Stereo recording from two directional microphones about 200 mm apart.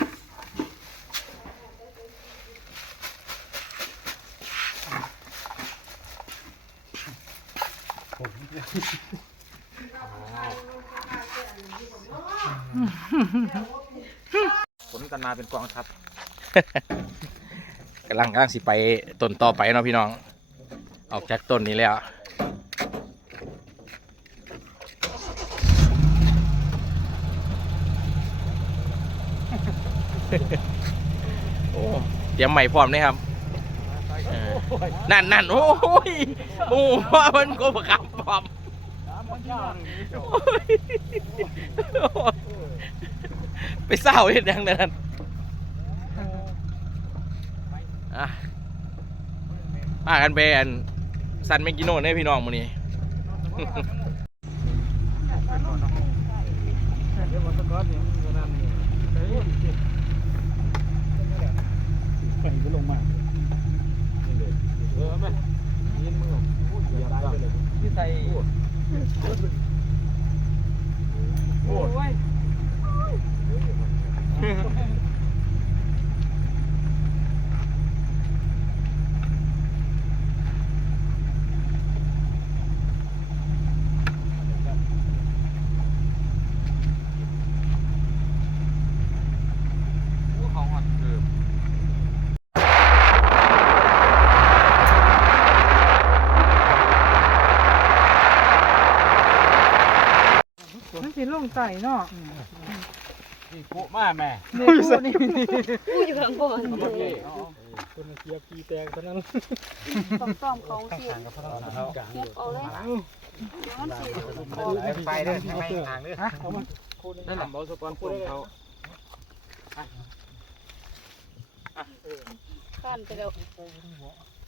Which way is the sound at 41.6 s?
5° right (ahead or behind).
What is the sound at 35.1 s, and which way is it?
Speech, centre (ahead or behind).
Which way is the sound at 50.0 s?
5° right (ahead or behind).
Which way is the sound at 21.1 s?
5° left (ahead or behind).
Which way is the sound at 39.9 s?
5° right (ahead or behind).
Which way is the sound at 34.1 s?
5° right (ahead or behind).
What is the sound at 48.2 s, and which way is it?
Speech, 5° right (ahead or behind).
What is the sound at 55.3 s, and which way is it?
Vehicle, 15° right (ahead or behind).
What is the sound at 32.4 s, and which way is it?
Speech, centre (ahead or behind).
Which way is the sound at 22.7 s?
55° right (ahead or behind).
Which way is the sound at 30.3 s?
5° left (ahead or behind).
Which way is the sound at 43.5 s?
Centre (ahead or behind).